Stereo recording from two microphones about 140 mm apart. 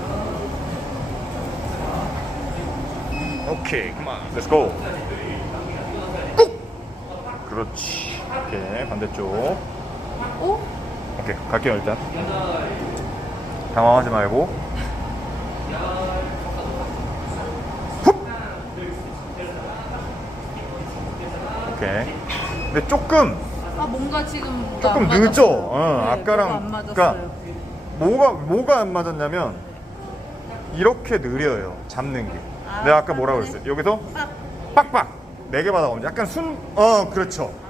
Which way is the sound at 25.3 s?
10° left (ahead or behind).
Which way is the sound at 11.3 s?
5° left (ahead or behind).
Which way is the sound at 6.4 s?
10° left (ahead or behind).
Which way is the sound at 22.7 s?
10° left (ahead or behind).